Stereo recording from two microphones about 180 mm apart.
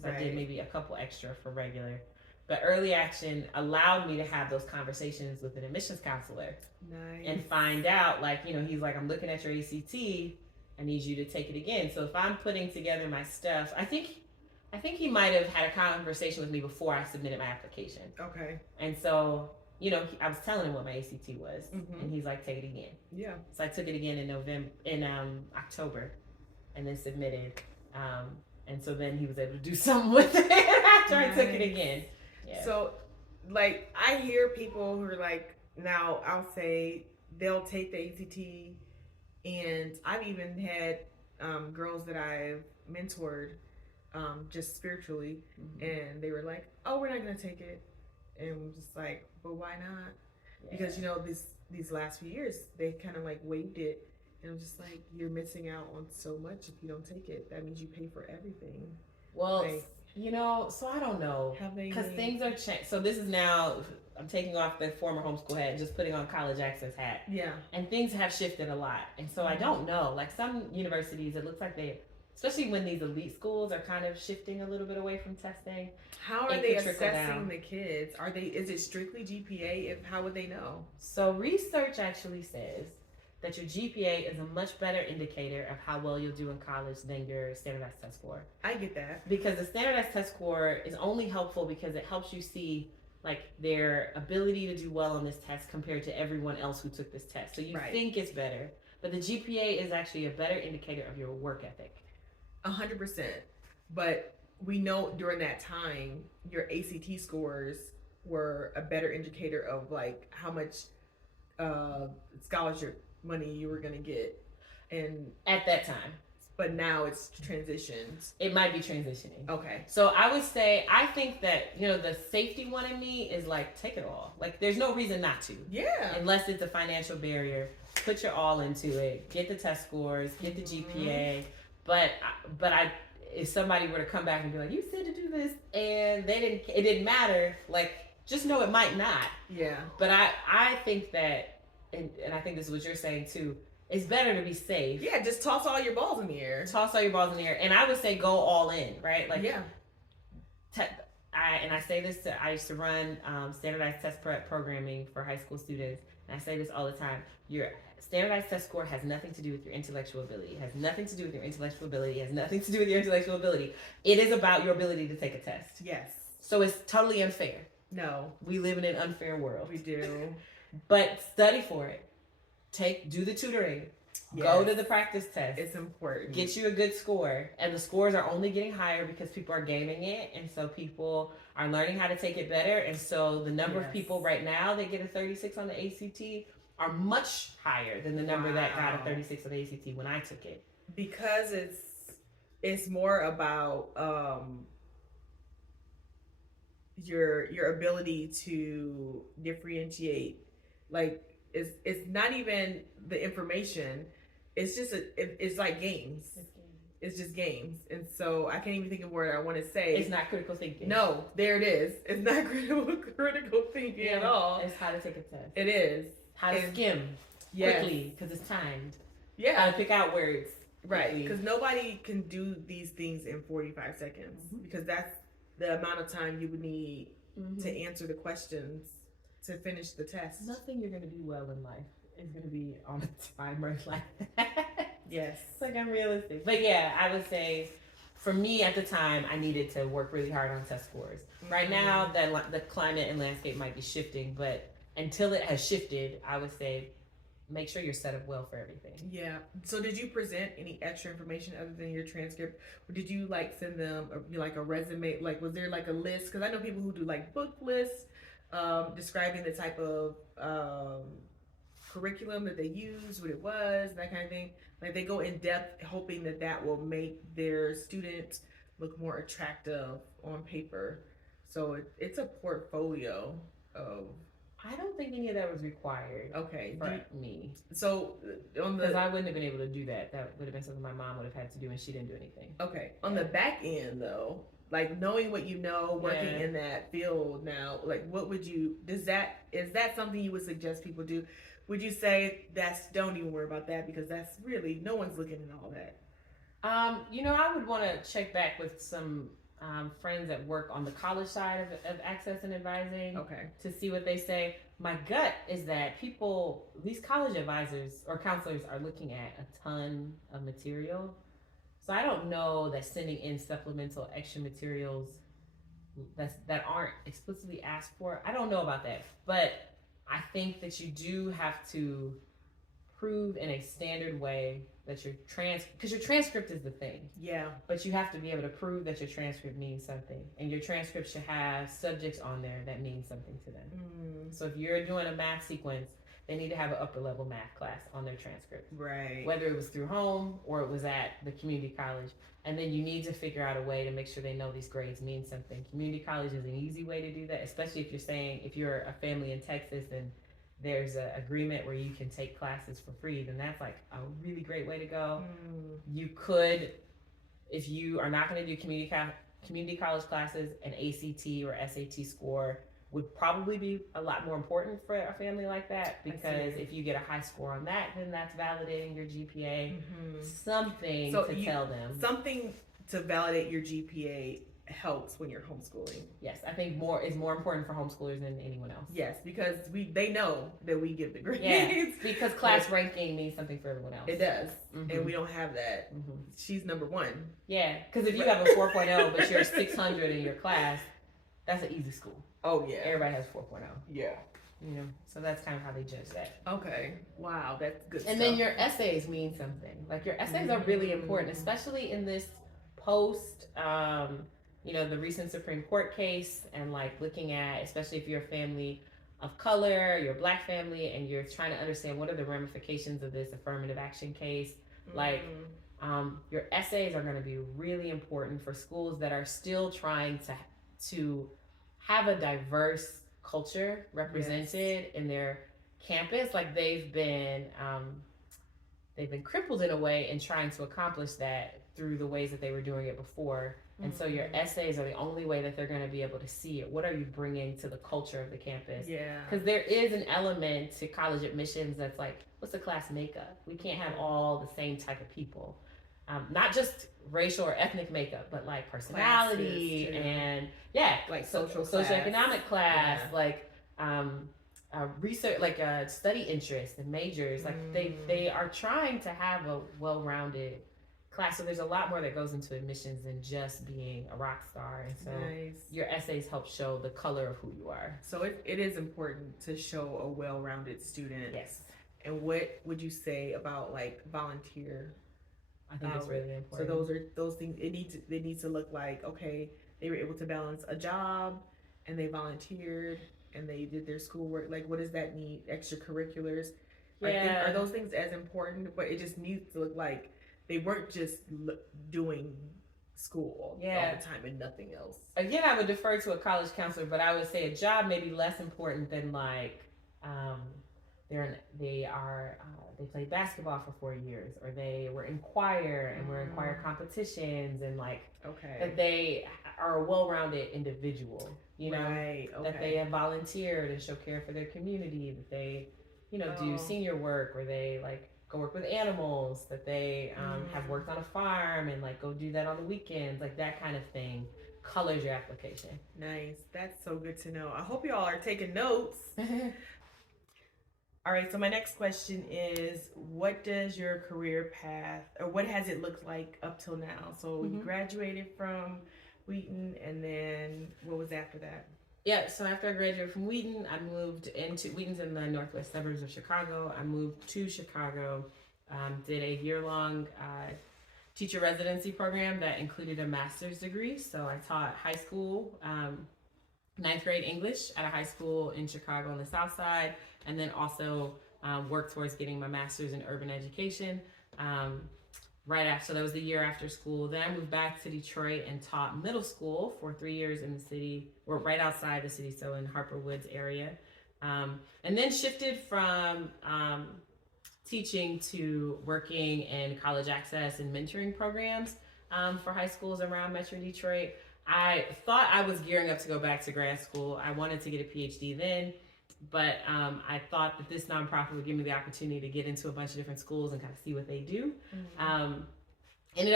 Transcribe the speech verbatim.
Right. I did maybe a couple extra for regular. But early action allowed me to have those conversations with an admissions counselor. Nice. And find out, like, you know, he's like, I'm looking at your A C T. I need you to take it again. So if I'm putting together my stuff, I think I think he might have had a conversation with me before I submitted my application. Okay. And so, you know, I was telling him what my A C T was, mm-hmm. and he's like, take it again. Yeah. So I took it again in November, in um, October, and then submitted. Um, and so then he was able to do something with it after nice. I took it again. Yeah. So, like, I hear people who are like, now I'll say they'll take the A C T, and I've even had um, girls that I've mentored um, just spiritually, mm-hmm. and they were like, oh, we're not going to take it. And I'm just like, but why not? Yeah. Because, you know, this these last few years, they kind of like waived it. And I'm just like, you're missing out on so much if you don't take it. That means you pay for everything. Well, like, you know, so I don't know. Because things are changing. So this is now, I'm taking off the former homeschool hat, just putting on college access hat. Yeah. And things have shifted a lot. And so mm-hmm. I don't know. Like some universities, it looks like they, especially when these elite schools are kind of shifting a little bit away from testing. How are they assessing down. the kids? Are they, is it strictly G P A? If how would they know? So research actually says that your G P A is a much better indicator of how well you'll do in college than your standardized test score. I get that. Because the standardized test score is only helpful because it helps you see like their ability to do well on this test compared to everyone else who took this test. So you right. think it's better, but the G P A is actually a better indicator of your work ethic. A hundred percent. But we know during that time, your A C T scores were a better indicator of like how much uh, scholarship money you were going to get. And at that time. But now it's transitioned. It might be transitioning. Okay. So I would say, I think that, you know, the safety one in me is like, take it all. Like, there's no reason not to. Yeah. Unless it's a financial barrier. Put your all into it. Get the test scores. Get the G P A. Mm-hmm. But, but I, if somebody were to come back and be like, you said to do this, and they didn't, it didn't matter, like, just know it might not. Yeah. But I, I think that, and, and I think this is what you're saying too, it's better to be safe. Yeah, just toss all your balls in the air. Toss all your balls in the air. And I would say go all in, right? Like, yeah. Te- I, and I say this to, I used to run um, standardized test prep programming for high school students. And I say this all the time. Your standardized test score has nothing to do with your intellectual ability. It has nothing to do with your intellectual ability. It has nothing to do with your intellectual ability. It is about your ability to take a test. Yes. So it's totally unfair. No. We live in an unfair world. We do. But study for it. take do the tutoring. Yes. Go to the practice test. It's important. Get you a good score. And the scores are only getting higher because people are gaming it. And so people are learning how to take it better. And so the number yes. of people right now that get a thirty-six on the A C T are much higher than the number wow. that got a thirty-six on the A C T when I took it. Because it's it's more about um, your your ability to differentiate. Like it's it's not even the information. It's just a, it, it's like games. It's games. It's just games. And so I can't even think of what I want to say. It's not critical thinking. No, there it is. It's not critical critical thinking yeah, at all. It's how to take a test. It is. How to and, skim yes. quickly because it's timed. Yeah. How to pick out words. Right. Because nobody can do these things in forty-five seconds mm-hmm. because that's the amount of time you would need mm-hmm. to answer the questions to finish the test. Nothing you're going to do well in life is going to be on a timer like that. Yes. It's like unrealistic. But yeah, I would say for me at the time, I needed to work really hard on test scores. Mm-hmm. Right now, that the climate and landscape might be shifting, but until it has shifted, I would say make sure you're set up well for everything. Yeah. So did you present any extra information other than your transcript? Or did you like send them a, like a resume? Like, was there like a list? Because I know people who do like book lists um, describing the type of um, curriculum that they use, what it was, that kind of thing. Like they go in depth hoping that that will make their students look more attractive on paper. So it, it's a portfolio of... I don't think any of that was required. Okay, for you, me. So on the because I wouldn't have been able to do that. That would have been something my mom would have had to do, and she didn't do anything. Okay, on yeah. the back end though, like knowing what you know, working yeah. in that field now, like what would you? Does that is that something you would suggest people do? Would you say that's don't even worry about that because that's really no one's looking at all that? Um, you know, I would want to check back with some. Um, friends that work on the college side of, of access and advising okay. to see what they say. My gut is that people, these college advisors or counselors are looking at a ton of material. So I don't know that sending in supplemental extra materials that's, that aren't explicitly asked for, I don't know about that. But I think that you do have to prove in a standard way that your trans, because your transcript is the thing. Yeah. But you have to be able to prove that your transcript means something. And your transcript should have subjects on there that mean something to them. Mm. So if you're doing a math sequence, they need to have an upper level math class on their transcript. Right. Whether it was through home or it was at the community college. And then you need to figure out a way to make sure they know these grades mean something. Community college is an easy way to do that, especially if you're saying, if you're a family in Texas and there's an agreement where you can take classes for free, then that's like a really great way to go. Mm. You could, if you are not going to do community co- community college classes, an A C T or S A T score would probably be a lot more important for a family like that, because if you get a high score on that, then that's validating your G P A. Mm-hmm. Something so to you, tell them. Something to validate your G P A helps when you're homeschooling. Yes, I think more is more important for homeschoolers than anyone else. Yes, because we they know that we give the grades. Yeah, because class ranking means something for everyone else. It does, mm-hmm. and we don't have that. Mm-hmm. She's number one. Yeah, because if you have a four point oh but you're six hundred in your class, that's an easy school. Oh yeah, everybody has four point oh. Yeah. You know, so that's kind of how they judge that. Okay. Wow, that's good and stuff. Then your essays mean something. Like your essays mm-hmm. are really important, especially in this post, um, you know, the recent Supreme Court case, and like looking at, especially if you're a family of color, you're a Black family, and you're trying to understand what are the ramifications of this affirmative action case. Mm-hmm. Like, um, your essays are going to be really important for schools that are still trying to to have a diverse culture represented yes. in their campus. Like they've been um, they've been crippled in a way in trying to accomplish that through the ways that they were doing it before. And mm-hmm. so your essays are the only way that they're going to be able to see it. What are you bringing to the culture of the campus? Yeah. Because there is an element to college admissions that's like, what's the class makeup? We can't have all the same type of people. Um, not just racial or ethnic makeup, but like personality and yeah, like social class. socioeconomic class, yeah. like um, uh, research, like uh, study interests and majors. Like mm. they they are trying to have a well-rounded class. So there's a lot more that goes into admissions than just being a rock star. And so nice. Your essays help show the color of who you are. So it, it is important to show a well-rounded student. Yes. And what would you say about like volunteer? I think um, it's really important. So those are those things. It needs it needs to look like, okay, they were able to balance a job, and they volunteered, and they did their schoolwork. Like, what does that need? Extracurriculars. Yeah. I think, are those things as important? But it just needs to look like they weren't just l- doing school yeah. all the time and nothing else. Again, I would defer to a college counselor, but I would say a job may be less important than like um, they're in, they are. Uh, they played basketball for four years, or they were in choir and were in choir competitions, and like okay. that they are a well-rounded individual, you know, right. okay. that they have volunteered and show care for their community, that they, you know, oh. do senior work, or they like go work with animals, that they um, mm. have worked on a farm and like go do that on the weekends, like that kind of thing colors your application. Nice. That's so good to know. I hope y'all are taking notes. All right, so my next question is, what does your career path, or what has it looked like up till now? So mm-hmm. you graduated from Wheaton, and then what was after that? Yeah, so after I graduated from Wheaton, I moved into, Wheaton's in the northwest suburbs of Chicago. I moved to Chicago, um, did a year-long uh, teacher residency program that included a master's degree. So I taught high school, um, ninth grade English at a high school in Chicago on the south side, and then also um, worked towards getting my master's in urban education um, right after. So that was the year after school. Then I moved back to Detroit and taught middle school for three years in the city, or right outside the city, so in Harper Woods area. Um, and then shifted from um, teaching to working in college access and mentoring programs um, for high schools around Metro Detroit. I thought I was gearing up to go back to grad school. I wanted to get a P H D then, but um, I thought that this nonprofit would give me the opportunity to get into a bunch of different schools and kind of see what they do. Mm-hmm. Um,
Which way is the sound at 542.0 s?
25° left (ahead or behind).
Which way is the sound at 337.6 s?
25° left (ahead or behind).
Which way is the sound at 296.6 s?
25° left (ahead or behind).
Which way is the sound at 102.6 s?
10° right (ahead or behind).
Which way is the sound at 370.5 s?
25° left (ahead or behind).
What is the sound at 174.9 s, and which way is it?
Speech, 25° left (ahead or behind).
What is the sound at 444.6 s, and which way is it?
Speech, 25° left (ahead or behind).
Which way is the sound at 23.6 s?
25° left (ahead or behind).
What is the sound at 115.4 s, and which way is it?
Speech, 25° left (ahead or behind).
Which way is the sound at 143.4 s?
25° left (ahead or behind).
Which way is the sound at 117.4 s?
10° right (ahead or behind).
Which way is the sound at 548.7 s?
25° left (ahead or behind).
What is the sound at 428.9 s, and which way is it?
Speech, 25° left (ahead or behind).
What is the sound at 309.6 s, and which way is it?
Speech, 20° left (ahead or behind).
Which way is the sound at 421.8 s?
25° left (ahead or behind).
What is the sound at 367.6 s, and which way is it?
Speech, 25° left (ahead or behind).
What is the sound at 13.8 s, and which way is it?
Speech, 25° left (ahead or behind).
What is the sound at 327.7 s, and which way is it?
Speech, 20° left (ahead or behind).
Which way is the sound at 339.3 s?
25° left (ahead or behind).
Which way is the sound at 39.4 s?
10° right (ahead or behind).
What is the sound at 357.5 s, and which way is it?
Speech, 25° left (ahead or behind).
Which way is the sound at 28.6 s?
25° left (ahead or behind).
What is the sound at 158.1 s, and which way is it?
Speech, 25° left (ahead or behind).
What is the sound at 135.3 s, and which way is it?
A woman's voice, 25° left (ahead or behind).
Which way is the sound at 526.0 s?
10° right (ahead or behind).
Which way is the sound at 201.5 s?
10° right (ahead or behind).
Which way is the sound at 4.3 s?
20° left (ahead or behind).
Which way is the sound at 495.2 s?
25° left (ahead or behind).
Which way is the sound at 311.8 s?
25° left (ahead or behind).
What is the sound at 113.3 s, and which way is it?
Speech, 10° right (ahead or behind).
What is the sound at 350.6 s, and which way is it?
Speech, 25° left (ahead or behind).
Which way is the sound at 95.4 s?
25° left (ahead or behind).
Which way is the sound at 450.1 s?
25° left (ahead or behind).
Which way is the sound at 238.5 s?
20° left (ahead or behind).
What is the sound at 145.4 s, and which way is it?
A woman's voice, 10° right (ahead or behind).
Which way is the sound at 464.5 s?
25° left (ahead or behind).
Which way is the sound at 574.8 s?
25° left (ahead or behind).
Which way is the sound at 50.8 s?
10° right (ahead or behind).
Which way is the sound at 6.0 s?
30° left (ahead or behind).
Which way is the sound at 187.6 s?
25° left (ahead or behind).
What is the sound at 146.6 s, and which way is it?
Speech, 25° left (ahead or behind).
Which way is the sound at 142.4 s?
25° left (ahead or behind).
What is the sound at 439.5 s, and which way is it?
Speech, 25° left (ahead or behind).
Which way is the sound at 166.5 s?
25° left (ahead or behind).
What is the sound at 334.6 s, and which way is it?
Speech, 25° left (ahead or behind).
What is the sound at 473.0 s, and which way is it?
Speech, 10° right (ahead or behind).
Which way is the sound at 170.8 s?
25° left (ahead or behind).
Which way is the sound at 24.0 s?
25° left (ahead or behind).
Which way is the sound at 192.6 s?
10° right (ahead or behind).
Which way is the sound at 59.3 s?
25° left (ahead or behind).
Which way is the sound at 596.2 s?
25° left (ahead or behind).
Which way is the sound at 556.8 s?
25° left (ahead or behind).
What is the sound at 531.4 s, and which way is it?
Speech, 5° right (ahead or behind).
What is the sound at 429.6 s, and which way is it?
Speech, 25° left (ahead or behind).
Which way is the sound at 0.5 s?
25° left (ahead or behind).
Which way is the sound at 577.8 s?
25° left (ahead or behind).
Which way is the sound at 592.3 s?
25° left (ahead or behind).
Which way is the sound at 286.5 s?
10° right (ahead or behind).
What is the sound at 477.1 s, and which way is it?
Speech, 10° right (ahead or behind).